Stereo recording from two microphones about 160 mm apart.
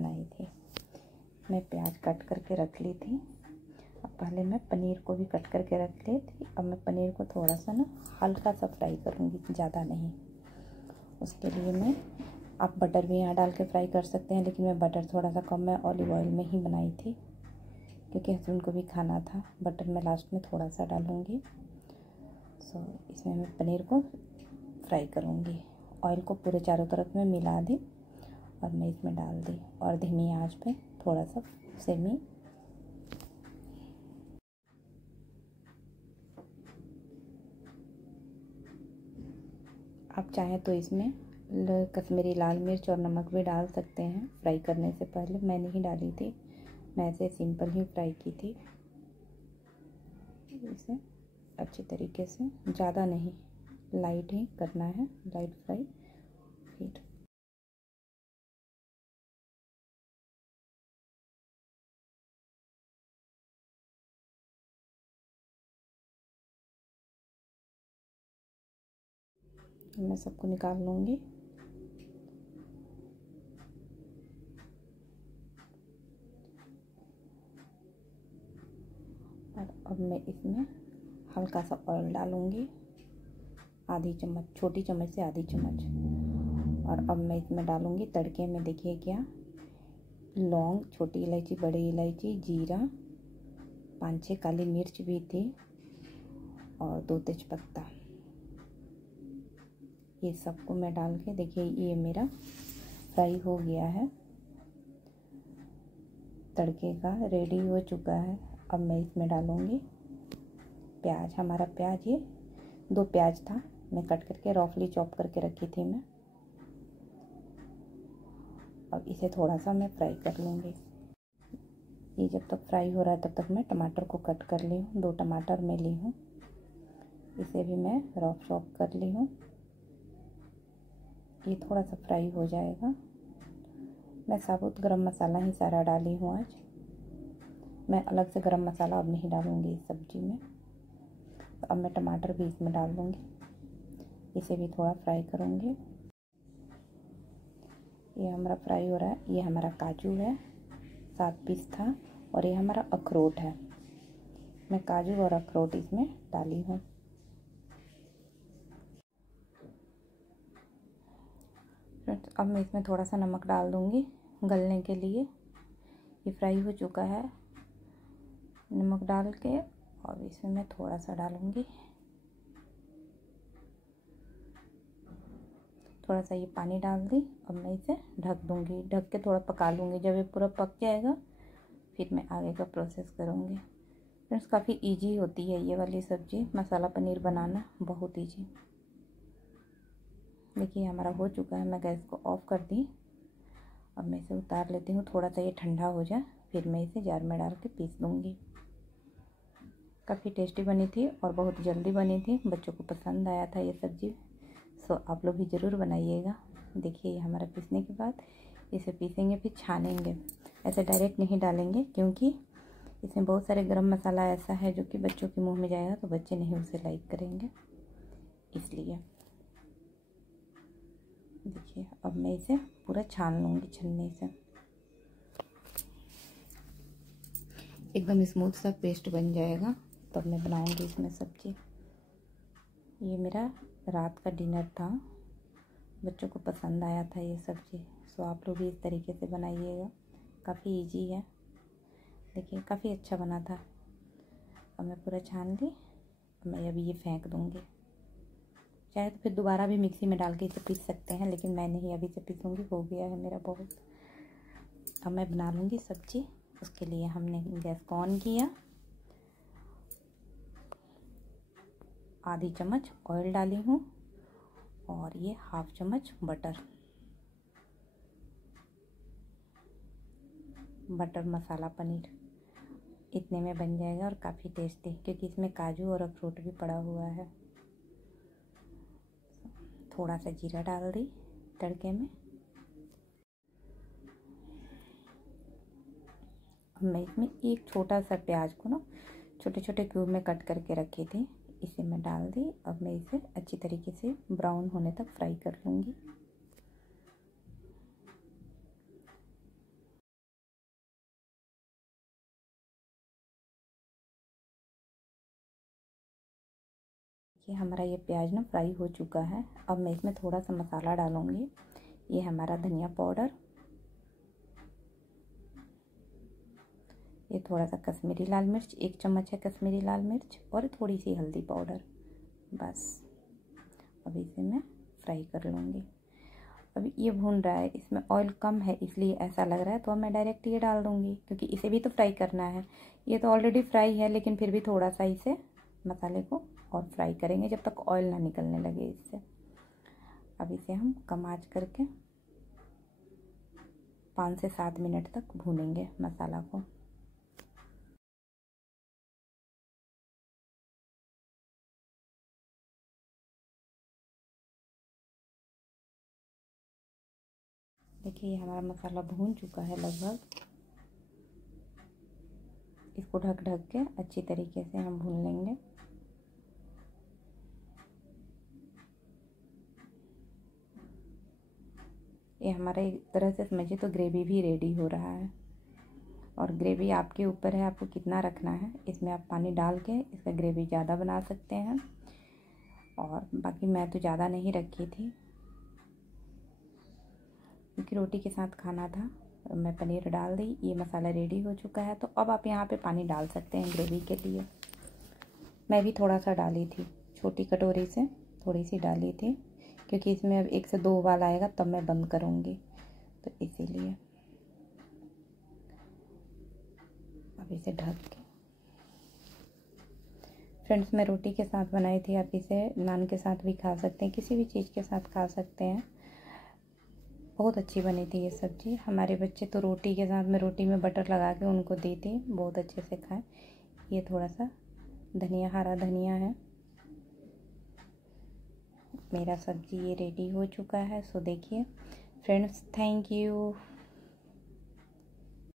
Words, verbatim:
बनाई थी। मैं प्याज कट करके रख ली थी। अब पहले मैं पनीर को भी कट करके रख ली थी। अब मैं पनीर को थोड़ा सा ना हल्का सा फ्राई करूँगी, ज़्यादा नहीं। उसके लिए मैं आप बटर भी यहाँ डाल के फ्राई कर सकते हैं, लेकिन मैं बटर थोड़ा सा कम मैं ऑलिव ऑयल में ही बनाई थी, क्योंकि हस्बैंड को भी खाना था। बटर मैं लास्ट में थोड़ा सा डालूँगी। सो इसमें मैं पनीर को फ्राई करूँगी। ऑयल को पूरे चारों तरफ में मिला दी और मैं इसमें डाल दी और धीमी आंच पे थोड़ा सा सेमी आप चाहें तो इसमें कश्मीरी लाल मिर्च और नमक भी डाल सकते हैं फ्राई करने से पहले। मैं नहीं डाली थी, मैं ऐसे सिंपल ही फ्राई की थी। इसे अच्छी तरीके से, ज़्यादा नहीं, लाइट ही करना है, लाइट फ्राई। फिर मैं सबको निकाल लूँगी। और अब मैं इसमें हल्का सा ऑयल डालूँगी, आधी चम्मच, छोटी चम्मच से आधी चम्मच। और अब मैं इसमें डालूँगी तड़के में, देखिए क्या, लौंग, छोटी इलायची, बड़ी इलायची, जीरा, पाँच छः काली मिर्च भी थी और दो तेज़पत्ता। ये सबको मैं डाल के, देखिए ये मेरा फ्राई हो गया है, तड़के का रेडी हो चुका है। अब मैं इसमें डालूँगी प्याज। हमारा प्याज, ये दो प्याज था, मैं कट करके रफली चॉप करके रखी थी मैं। अब इसे थोड़ा सा मैं फ्राई कर लूँगी। ये जब तक फ्राई हो रहा है तब तक मैं टमाटर को कट कर ली हूँ। दो टमाटर मैं ली हूँ, इसे भी मैं रफ चॉप कर ली हूँ। ये थोड़ा सा फ्राई हो जाएगा। मैं साबुत गरम मसाला ही सारा डाली हूँ आज, मैं अलग से गरम मसाला अब नहीं डालूँगी इस सब्ज़ी में। अब मैं टमाटर भी इसमें डाल दूँगी, इसे भी थोड़ा फ्राई करूँगी। ये हमारा फ्राई हो रहा है। ये हमारा काजू है, सात पीस था, और ये हमारा अखरोट है। मैं काजू और अखरोट इसमें डाली हूँ। अब मैं इसमें थोड़ा सा नमक डाल दूँगी गलने के लिए। ये फ्राई हो चुका है, नमक डाल के, और इसमें मैं थोड़ा सा डालूँगी, थोड़ा सा ये पानी डाल दी। अब मैं इसे ढक दूँगी, ढक के थोड़ा पका लूँगी। जब ये पूरा पक जाएगा फिर मैं आगे का प्रोसेस करूँगी। फ्रेंड्स, काफ़ी इजी होती है ये वाली सब्ज़ी, मसाला पनीर बनाना बहुत इजी। देखिए हमारा हो चुका है, मैं गैस को ऑफ़ कर दी। अब मैं इसे उतार लेती हूँ, थोड़ा सा ये ठंडा हो जाए, फिर मैं इसे जार में डाल के पीस दूँगी। काफ़ी टेस्टी बनी थी और बहुत जल्दी बनी थी, बच्चों को पसंद आया था ये सब्ज़ी। सो आप लोग भी ज़रूर बनाइएगा। देखिए ये हमारा पीसने के बाद इसे पीसेंगे, फिर छानेंगे। ऐसे डायरेक्ट नहीं डालेंगे, क्योंकि इसमें बहुत सारे गरम मसाला ऐसा है जो कि बच्चों के मुँह में जाएगा तो बच्चे नहीं उसे लाइक करेंगे, इसलिए। देखिए अब मैं इसे पूरा छान लूँगी छन्नी से। एकदम स्मूथ सा पेस्ट बन जाएगा तब मैं बनाऊँगी इसमें सब्जी। ये मेरा रात का डिनर था, बच्चों को पसंद आया था ये सब्ज़ी। सो आप लोग भी इस तरीके से बनाइएगा, काफ़ी इजी है। देखिए काफ़ी अच्छा बना था। अब मैं पूरा छान ली, अब मैं अभी ये फेंक दूँगी। चाहे तो फिर दोबारा भी मिक्सी में डाल के इसे पीस सकते हैं, लेकिन मैं नहीं अभी से पीसूँगी, हो गया है मेरा बहुत। अब मैं बना लूँगी सब्ज़ी। उसके लिए हमने गैस को ऑन किया, आधी चम्मच ऑयल डाली हूँ और ये हाफ चम्मच बटर। बटर मसाला पनीर इतने में बन जाएगा और काफ़ी टेस्टी, क्योंकि इसमें काजू और अखरोट भी पड़ा हुआ है। थोड़ा सा जीरा डाल दी तड़के में। अब मैं इसमें एक छोटा सा प्याज को ना छोटे छोटे क्यूब में कट करके रखी थी, इसे मैं डाल दी। अब मैं इसे अच्छी तरीके से ब्राउन होने तक फ्राई कर लूँगी। ये हमारा ये प्याज ना फ्राई हो चुका है। अब मैं इसमें थोड़ा सा मसाला डालूँगी। ये हमारा धनिया पाउडर, ये थोड़ा सा कश्मीरी लाल मिर्च, एक चम्मच है कश्मीरी लाल मिर्च, और थोड़ी सी हल्दी पाउडर, बस। अब इसे मैं फ्राई कर लूँगी। अभी ये भून रहा है, इसमें ऑयल कम है इसलिए ऐसा लग रहा है, तो अब मैं डायरेक्ट ये डाल दूँगी, क्योंकि इसे भी तो फ्राई करना है। ये तो ऑलरेडी फ्राई है, लेकिन फिर भी थोड़ा सा इसे मसाले को और फ्राई करेंगे जब तक ऑयल ना निकलने लगे इससे। अब इसे हम कम आंच करके पाँच से सात मिनट तक भूनेंगे मसाला को। देखिए ये हमारा मसाला भून चुका है लगभग। इसको ढक ढक के अच्छी तरीके से हम भून लेंगे। ये हमारा एक तरह से समझिए तो ग्रेवी भी रेडी हो रहा है। और ग्रेवी आपके ऊपर है, आपको कितना रखना है। इसमें आप पानी डाल के इसका ग्रेवी ज़्यादा बना सकते हैं, और बाकी मैं तो ज़्यादा नहीं रखी थी क्योंकि रोटी के साथ खाना था। मैं पनीर डाल दी, ये मसाला रेडी हो चुका है। तो अब आप यहाँ पे पानी डाल सकते हैं ग्रेवी के लिए। मैं भी थोड़ा सा डाली थी, छोटी कटोरी से थोड़ी सी डाली थी, क्योंकि इसमें अब एक से दो उबाल आएगा तब मैं बंद करूँगी, तो इसीलिए। अब इसे ढक के, फ्रेंड्स मैं रोटी के साथ बनाई थी, आप इसे नान के साथ भी खा सकते हैं, किसी भी चीज़ के साथ खा सकते हैं। बहुत अच्छी बनी थी ये सब्ज़ी। हमारे बच्चे तो रोटी के साथ, मैं रोटी में बटर लगा के उनको दी थी, बहुत अच्छे से खाए। ये थोड़ा सा धनिया, हरा धनिया है। मेरा सब्ज़ी ये रेडी हो चुका है। सो देखिए फ्रेंड्स, थैंक यू।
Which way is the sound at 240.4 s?
5° left (ahead or behind).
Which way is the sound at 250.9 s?
Centre (ahead or behind).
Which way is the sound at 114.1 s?
25° right (ahead or behind).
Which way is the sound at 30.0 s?
5° left (ahead or behind).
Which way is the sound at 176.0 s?
5° left (ahead or behind).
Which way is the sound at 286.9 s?
25° right (ahead or behind).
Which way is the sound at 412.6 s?
10° left (ahead or behind).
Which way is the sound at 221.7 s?
25° right (ahead or behind).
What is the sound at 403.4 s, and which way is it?
Speech, 20° right (ahead or behind).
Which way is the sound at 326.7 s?
10° left (ahead or behind).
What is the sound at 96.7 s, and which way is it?
Speech, 10° left (ahead or behind).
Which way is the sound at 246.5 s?
20° right (ahead or behind).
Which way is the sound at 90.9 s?
10° left (ahead or behind).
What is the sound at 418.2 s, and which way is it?
Speech, 5° left (ahead or behind).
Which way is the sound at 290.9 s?
20° right (ahead or behind).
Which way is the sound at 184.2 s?
5° left (ahead or behind).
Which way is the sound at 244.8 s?
Centre (ahead or behind).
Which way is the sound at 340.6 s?
10° left (ahead or behind).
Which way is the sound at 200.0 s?
5° left (ahead or behind).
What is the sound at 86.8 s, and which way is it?
A woman's voice, 10° left (ahead or behind).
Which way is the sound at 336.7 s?
10° right (ahead or behind).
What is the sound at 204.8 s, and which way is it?
A woman's voice, 5° left (ahead or behind).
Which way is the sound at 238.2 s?
10° right (ahead or behind).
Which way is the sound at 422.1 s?
15° right (ahead or behind).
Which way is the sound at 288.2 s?
15° left (ahead or behind).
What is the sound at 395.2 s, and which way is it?
A woman's voice, 15° left (ahead or behind).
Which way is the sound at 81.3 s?
5° left (ahead or behind).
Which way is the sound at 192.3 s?
Centre (ahead or behind).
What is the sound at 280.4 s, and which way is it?
Speech, 25° right (ahead or behind).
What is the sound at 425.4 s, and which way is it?
Speech, 5° left (ahead or behind).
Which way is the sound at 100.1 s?
5° left (ahead or behind).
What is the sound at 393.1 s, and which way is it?
Speech, 5° right (ahead or behind).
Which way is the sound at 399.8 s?
15° left (ahead or behind).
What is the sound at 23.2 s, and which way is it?
Speech, 20° right (ahead or behind).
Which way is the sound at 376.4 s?
5° left (ahead or behind).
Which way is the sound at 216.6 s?
20° right (ahead or behind).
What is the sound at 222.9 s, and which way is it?
Speech, 5° left (ahead or behind).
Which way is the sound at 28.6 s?
25° right (ahead or behind).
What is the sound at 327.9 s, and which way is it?
A woman's voice, 10° left (ahead or behind).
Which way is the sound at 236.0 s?
Centre (ahead or behind).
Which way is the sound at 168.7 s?
15° right (ahead or behind).